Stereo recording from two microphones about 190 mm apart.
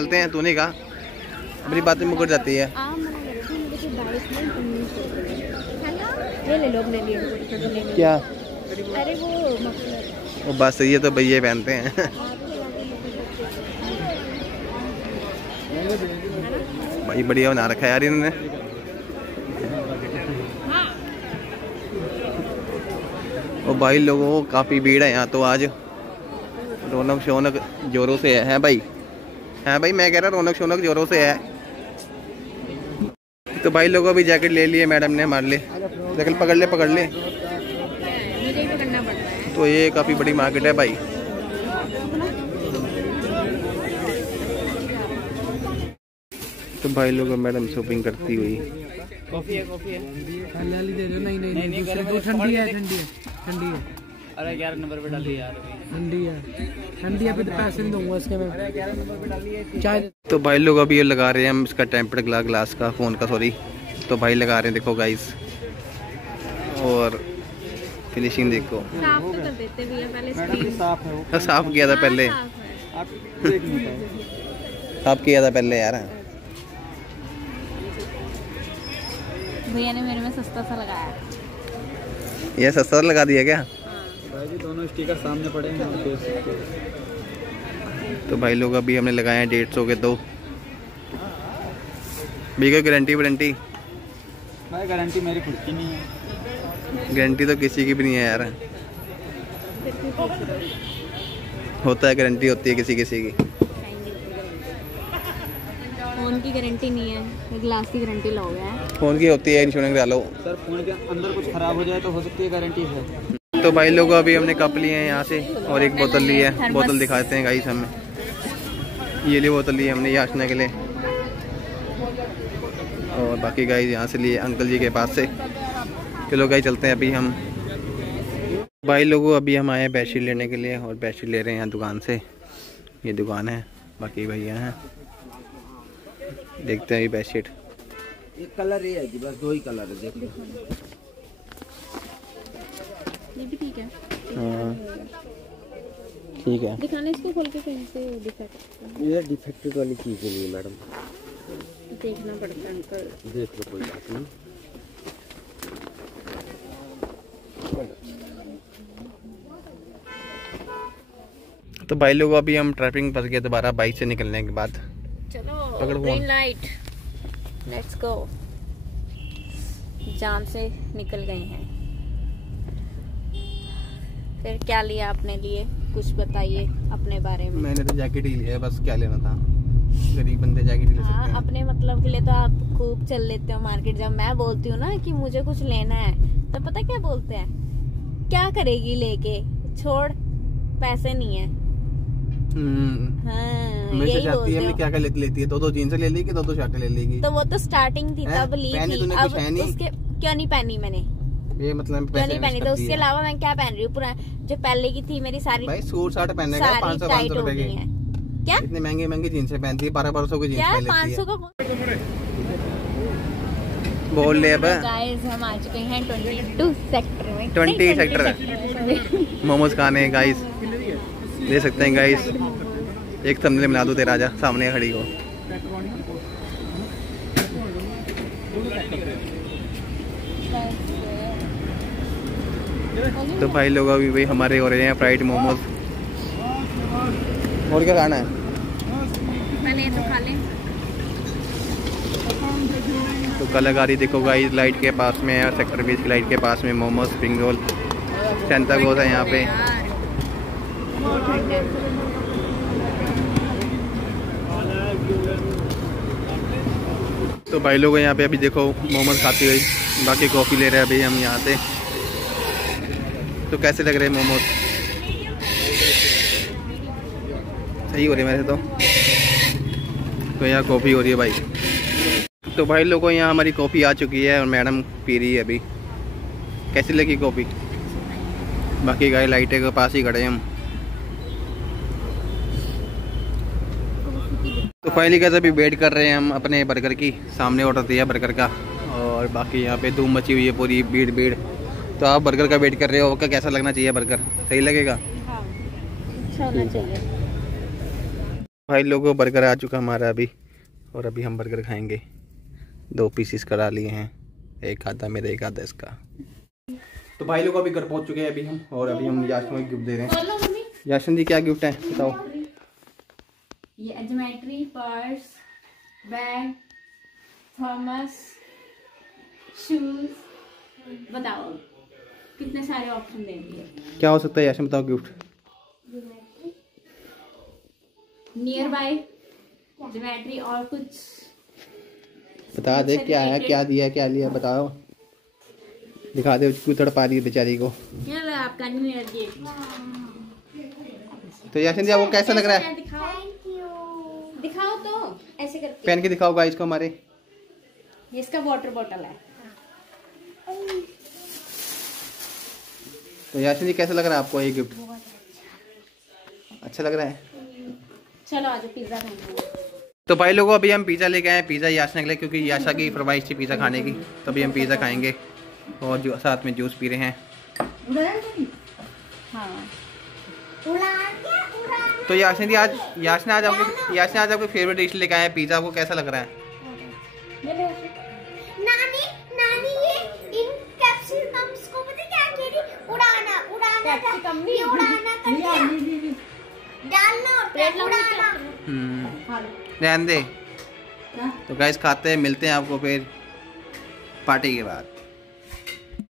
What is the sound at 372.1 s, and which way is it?
A child's voice, 5° right (ahead or behind).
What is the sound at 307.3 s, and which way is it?
Speech, centre (ahead or behind).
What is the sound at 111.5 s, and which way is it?
Speech, 30° right (ahead or behind).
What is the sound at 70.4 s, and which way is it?
Speech, 30° right (ahead or behind).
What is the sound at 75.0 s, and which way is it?
Speech, centre (ahead or behind).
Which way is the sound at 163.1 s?
10° right (ahead or behind).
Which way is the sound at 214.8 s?
30° right (ahead or behind).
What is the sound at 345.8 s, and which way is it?
A man's voice, centre (ahead or behind).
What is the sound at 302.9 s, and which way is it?
Speech, 15° right (ahead or behind).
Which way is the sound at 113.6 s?
5° right (ahead or behind).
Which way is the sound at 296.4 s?
20° right (ahead or behind).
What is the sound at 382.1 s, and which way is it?
Children playing, 35° right (ahead or behind).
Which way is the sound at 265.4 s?
60° right (ahead or behind).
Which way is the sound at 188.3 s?
40° left (ahead or behind).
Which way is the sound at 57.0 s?
60° right (ahead or behind).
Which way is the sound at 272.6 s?
5° right (ahead or behind).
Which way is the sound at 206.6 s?
35° left (ahead or behind).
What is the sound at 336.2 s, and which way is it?
Speech, 35° left (ahead or behind).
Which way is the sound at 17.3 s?
10° right (ahead or behind).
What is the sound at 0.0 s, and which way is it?
Speech, 10° right (ahead or behind).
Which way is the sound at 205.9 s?
20° left (ahead or behind).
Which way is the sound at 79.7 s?
25° right (ahead or behind).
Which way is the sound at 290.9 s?
20° right (ahead or behind).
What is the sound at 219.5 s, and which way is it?
A man's voice, 5° right (ahead or behind).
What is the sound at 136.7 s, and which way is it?
Speech, 5° right (ahead or behind).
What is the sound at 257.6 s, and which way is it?
Speech, 5° right (ahead or behind).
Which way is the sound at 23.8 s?
15° right (ahead or behind).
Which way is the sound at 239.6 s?
60° right (ahead or behind).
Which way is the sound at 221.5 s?
10° right (ahead or behind).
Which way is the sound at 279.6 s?
5° left (ahead or behind).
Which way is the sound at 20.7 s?
35° right (ahead or behind).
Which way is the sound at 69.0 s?
55° left (ahead or behind).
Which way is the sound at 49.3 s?
40° right (ahead or behind).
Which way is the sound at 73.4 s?
15° right (ahead or behind).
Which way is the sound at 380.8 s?
40° right (ahead or behind).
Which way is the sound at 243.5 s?
5° right (ahead or behind).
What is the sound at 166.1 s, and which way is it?
Speech, 75° right (ahead or behind).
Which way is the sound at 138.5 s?
35° left (ahead or behind).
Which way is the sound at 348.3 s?
50° left (ahead or behind).